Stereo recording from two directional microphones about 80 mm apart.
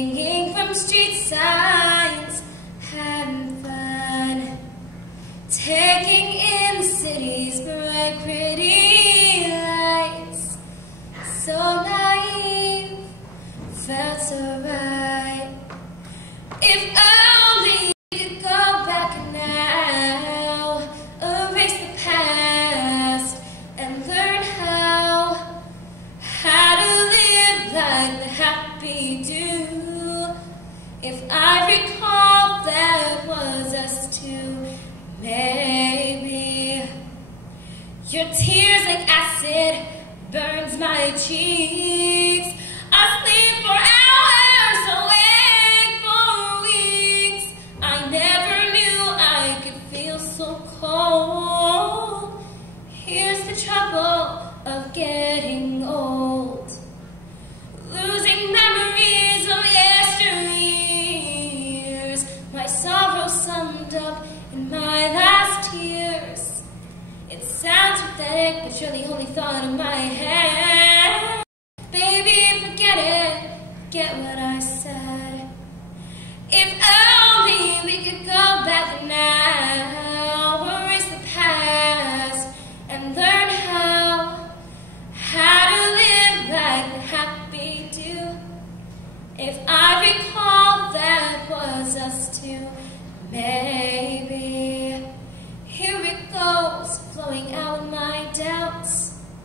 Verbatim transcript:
Singing from street signs, having fun, taking in the city's bright, pretty lights. So naive, felt so right. If only we could go back now, erase the past and learn how, how to live like the happy do. If I recall, that was us two. Maybe your tears like acid burns my cheeks. I sleep for hours, awake for weeks. I never knew I could feel so cold. Here's the trouble of getting old, losing memories of yesteryears. My sorrow summed up in my last tears. It sounds pathetic, but surely only thought in my head. Baby, forget it, get what I said. If only we could go back now, erase the past and learn how, how to live like the happy do. If I recall, that was us two. Maybe here it goes, flowing out my doubts.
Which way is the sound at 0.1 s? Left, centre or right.
Left.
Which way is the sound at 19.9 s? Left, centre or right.
Left.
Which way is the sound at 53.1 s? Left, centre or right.
Left.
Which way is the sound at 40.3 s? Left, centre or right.
Left.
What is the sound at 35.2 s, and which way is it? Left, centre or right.
Female singing, left.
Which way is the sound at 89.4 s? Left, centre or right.
Left.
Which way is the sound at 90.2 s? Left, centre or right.
Left.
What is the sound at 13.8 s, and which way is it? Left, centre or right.
Female singing, left.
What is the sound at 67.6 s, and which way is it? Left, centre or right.
Female singing, left.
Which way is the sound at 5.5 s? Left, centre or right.
Left.